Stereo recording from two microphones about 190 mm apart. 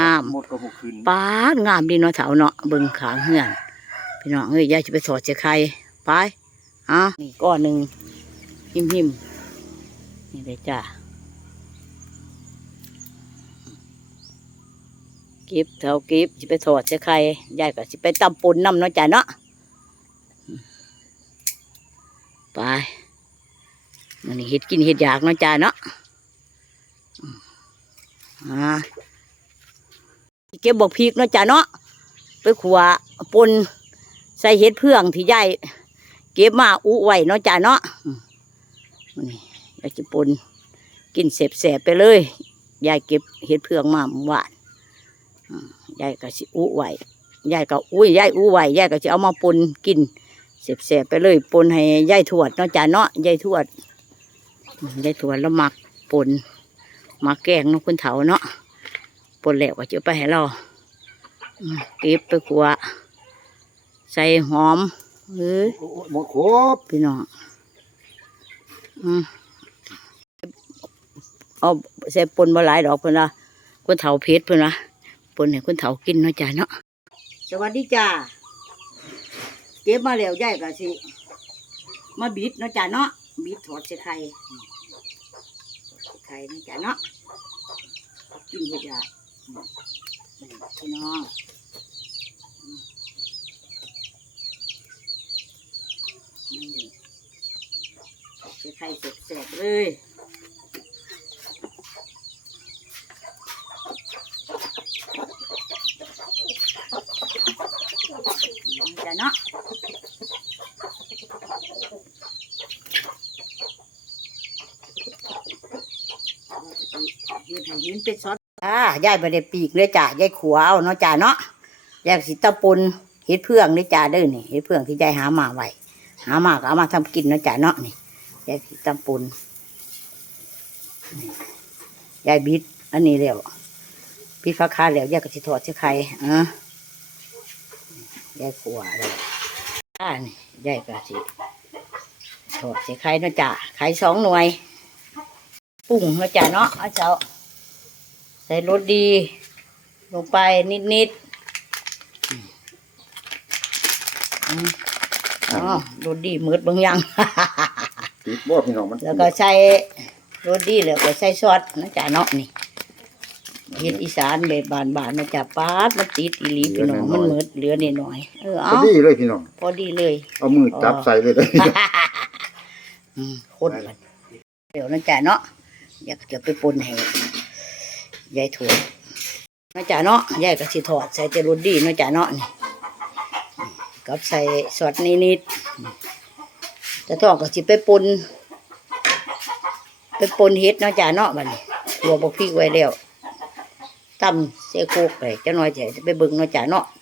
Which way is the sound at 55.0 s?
5° right (ahead or behind).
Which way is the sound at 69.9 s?
5° right (ahead or behind).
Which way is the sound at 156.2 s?
Centre (ahead or behind).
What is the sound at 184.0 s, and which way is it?
Speech, 5° left (ahead or behind).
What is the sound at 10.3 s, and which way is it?
Speech, 5° right (ahead or behind).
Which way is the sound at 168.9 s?
20° left (ahead or behind).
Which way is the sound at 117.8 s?
Centre (ahead or behind).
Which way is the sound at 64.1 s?
Centre (ahead or behind).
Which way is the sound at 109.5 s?
40° left (ahead or behind).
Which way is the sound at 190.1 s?
5° left (ahead or behind).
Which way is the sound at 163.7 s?
5° left (ahead or behind).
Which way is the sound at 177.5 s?
5° left (ahead or behind).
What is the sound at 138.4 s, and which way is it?
Speech, 10° right (ahead or behind).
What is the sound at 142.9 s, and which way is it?
Speech, centre (ahead or behind).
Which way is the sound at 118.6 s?
10° right (ahead or behind).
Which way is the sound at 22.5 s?
Centre (ahead or behind).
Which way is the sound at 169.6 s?
Centre (ahead or behind).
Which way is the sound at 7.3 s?
15° right (ahead or behind).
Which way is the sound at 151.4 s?
20° left (ahead or behind).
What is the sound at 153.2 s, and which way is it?
Crumpling, 25° left (ahead or behind).